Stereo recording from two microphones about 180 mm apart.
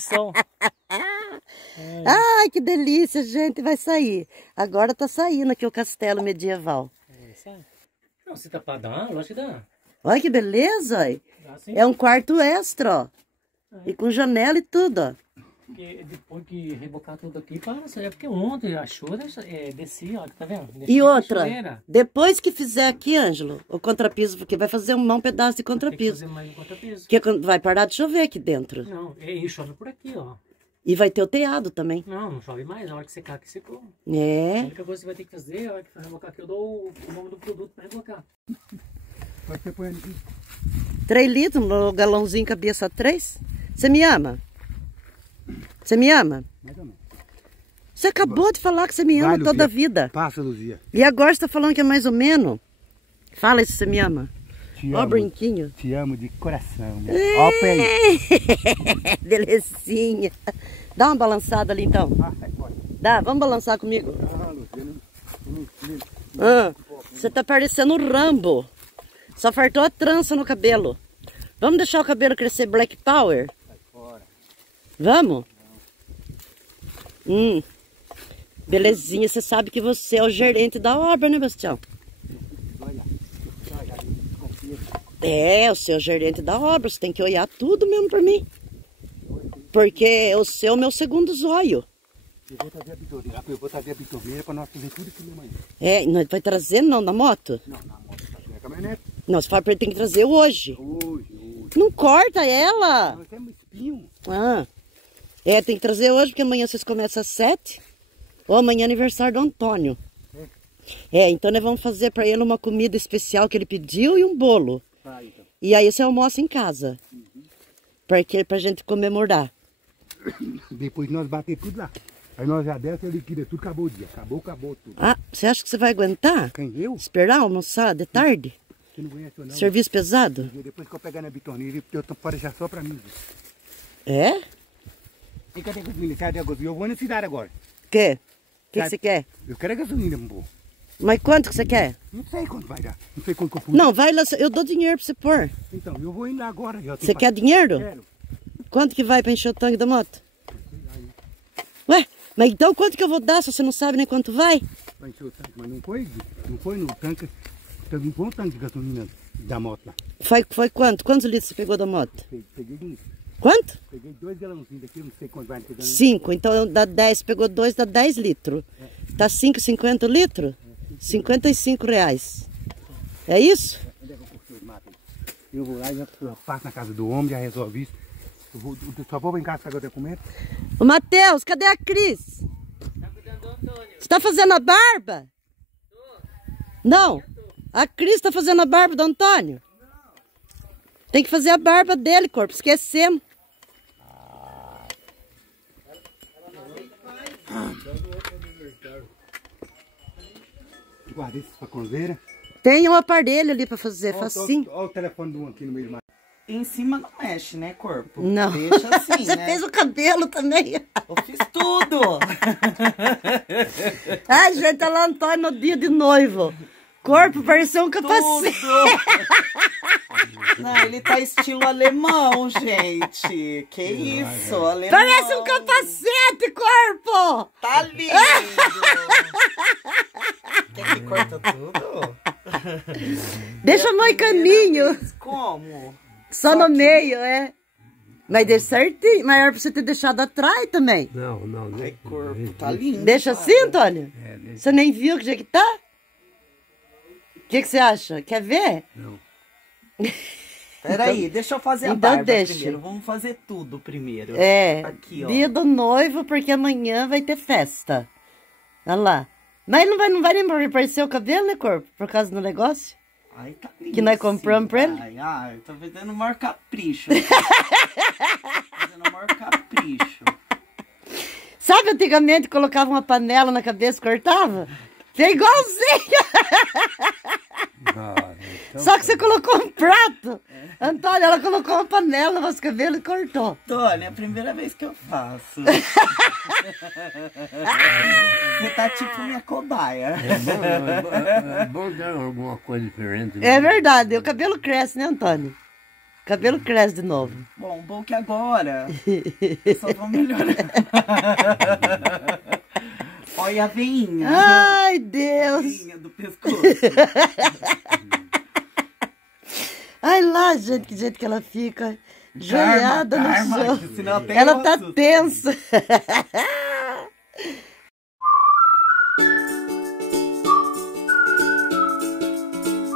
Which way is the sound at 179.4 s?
Centre (ahead or behind).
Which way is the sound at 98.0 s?
5° right (ahead or behind).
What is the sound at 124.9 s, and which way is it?
Speech, 45° right (ahead or behind).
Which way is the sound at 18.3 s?
25° left (ahead or behind).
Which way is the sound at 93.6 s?
25° right (ahead or behind).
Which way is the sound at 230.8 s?
Centre (ahead or behind).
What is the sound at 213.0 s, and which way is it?
Snicker, 15° left (ahead or behind).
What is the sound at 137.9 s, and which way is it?
Speech, 10° right (ahead or behind).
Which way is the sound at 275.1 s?
5° right (ahead or behind).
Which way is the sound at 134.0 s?
30° right (ahead or behind).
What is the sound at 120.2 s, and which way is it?
Speech, 25° right (ahead or behind).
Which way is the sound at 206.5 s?
10° left (ahead or behind).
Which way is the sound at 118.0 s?
45° right (ahead or behind).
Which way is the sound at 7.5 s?
40° left (ahead or behind).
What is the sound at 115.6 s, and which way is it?
Speech, 45° right (ahead or behind).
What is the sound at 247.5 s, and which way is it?
Speech, 5° right (ahead or behind).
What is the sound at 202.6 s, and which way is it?
Speech, 20° right (ahead or behind).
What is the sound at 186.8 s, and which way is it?
Speech, 35° right (ahead or behind).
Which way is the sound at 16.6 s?
30° left (ahead or behind).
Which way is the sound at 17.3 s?
50° left (ahead or behind).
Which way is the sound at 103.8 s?
30° right (ahead or behind).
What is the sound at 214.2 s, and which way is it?
Speech, 15° right (ahead or behind).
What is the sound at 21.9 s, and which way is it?
Speech, 25° right (ahead or behind).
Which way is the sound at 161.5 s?
40° right (ahead or behind).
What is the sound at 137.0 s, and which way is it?
Speech, centre (ahead or behind).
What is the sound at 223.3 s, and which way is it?
A woman's voice, 25° left (ahead or behind).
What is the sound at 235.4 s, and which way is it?
Speech, centre (ahead or behind).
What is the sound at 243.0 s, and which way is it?
Speech, 5° right (ahead or behind).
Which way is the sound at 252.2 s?
5° right (ahead or behind).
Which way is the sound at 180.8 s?
25° right (ahead or behind).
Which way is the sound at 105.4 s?
35° right (ahead or behind).